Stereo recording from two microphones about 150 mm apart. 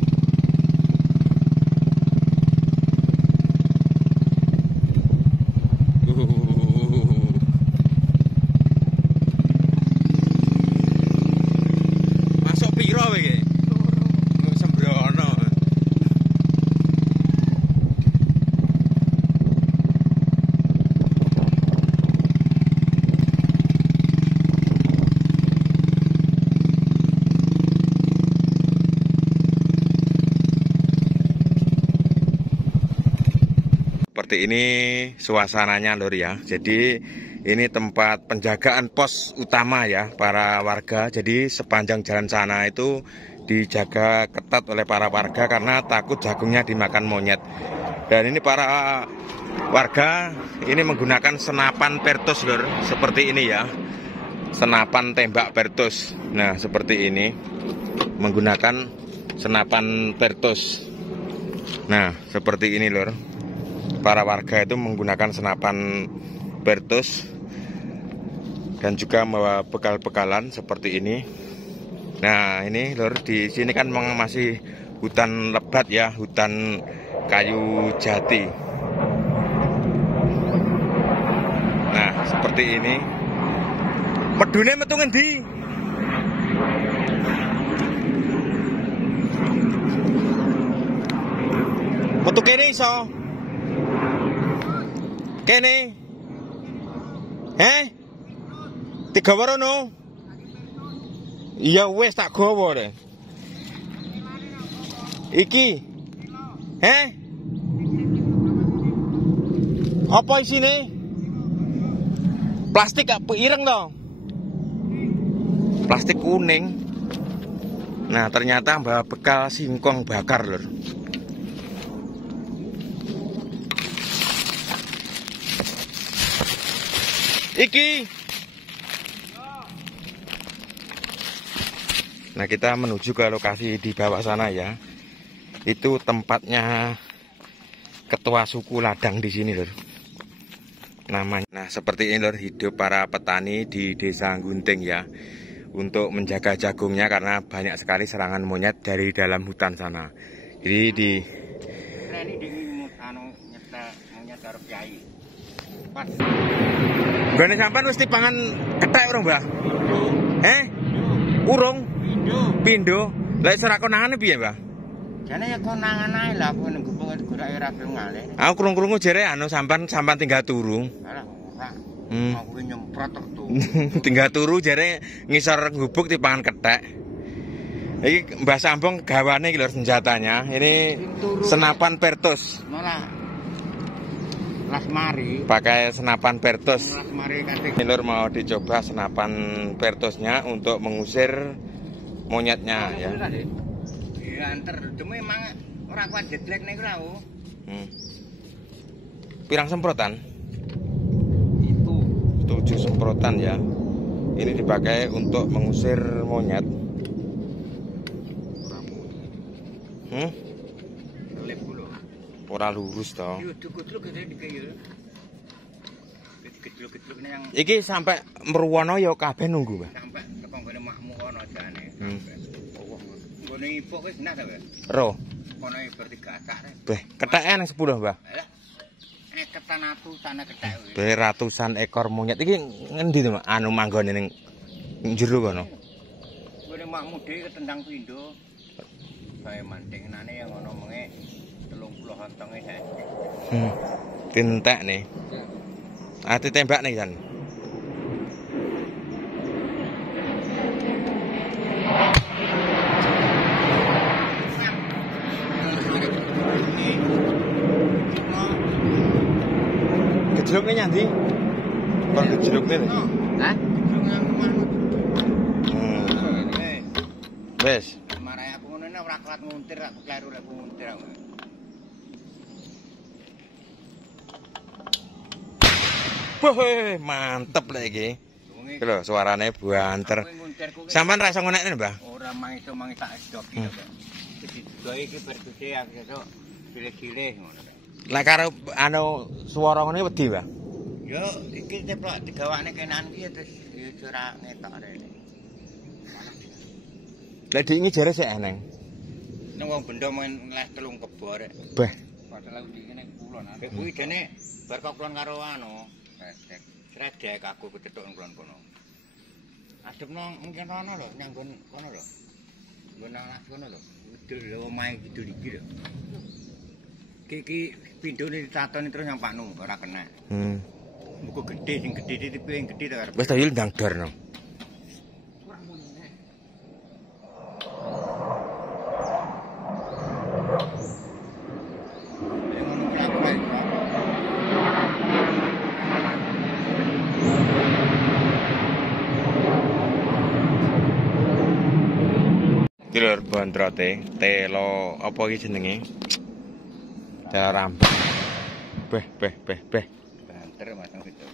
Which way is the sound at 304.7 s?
50° right (ahead or behind).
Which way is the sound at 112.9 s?
30° right (ahead or behind).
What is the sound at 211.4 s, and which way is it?
Vehicle, 70° right (ahead or behind).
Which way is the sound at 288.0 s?
Centre (ahead or behind).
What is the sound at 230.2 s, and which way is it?
Speech, 10° right (ahead or behind).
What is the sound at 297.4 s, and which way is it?
Speech, 20° right (ahead or behind).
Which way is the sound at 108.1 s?
15° right (ahead or behind).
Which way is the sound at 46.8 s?
20° right (ahead or behind).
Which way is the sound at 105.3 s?
25° right (ahead or behind).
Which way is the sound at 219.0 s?
10° right (ahead or behind).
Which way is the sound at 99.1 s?
25° right (ahead or behind).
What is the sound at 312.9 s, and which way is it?
Speech, 90° right.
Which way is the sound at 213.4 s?
90° right.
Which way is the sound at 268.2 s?
70° right (ahead or behind).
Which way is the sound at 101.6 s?
30° right (ahead or behind).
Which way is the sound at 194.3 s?
85° right.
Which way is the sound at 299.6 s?
75° right (ahead or behind).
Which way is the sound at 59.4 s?
35° right (ahead or behind).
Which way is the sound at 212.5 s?
Centre (ahead or behind).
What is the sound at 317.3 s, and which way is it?
Speech, 90° right.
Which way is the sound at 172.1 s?
5° right (ahead or behind).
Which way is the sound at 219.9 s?
90° right.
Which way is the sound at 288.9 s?
25° right (ahead or behind).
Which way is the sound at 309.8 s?
35° right (ahead or behind).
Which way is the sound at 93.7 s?
Centre (ahead or behind).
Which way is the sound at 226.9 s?
Centre (ahead or behind).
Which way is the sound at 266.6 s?
60° right (ahead or behind).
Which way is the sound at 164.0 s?
10° right (ahead or behind).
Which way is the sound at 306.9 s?
45° right (ahead or behind).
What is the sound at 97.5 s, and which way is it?
Speech, 25° right (ahead or behind).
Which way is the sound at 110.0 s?
30° right (ahead or behind).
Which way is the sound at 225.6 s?
90° right.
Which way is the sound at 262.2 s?
10° left (ahead or behind).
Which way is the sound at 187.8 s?
10° right (ahead or behind).